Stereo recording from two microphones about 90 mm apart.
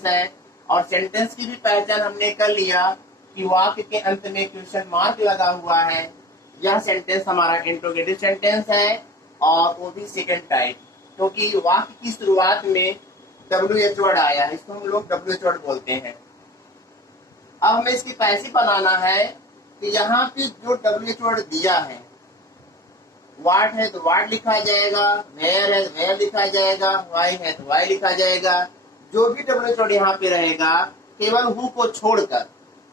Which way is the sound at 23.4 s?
35° left (ahead or behind).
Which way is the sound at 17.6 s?
35° left (ahead or behind).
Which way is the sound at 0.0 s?
30° left (ahead or behind).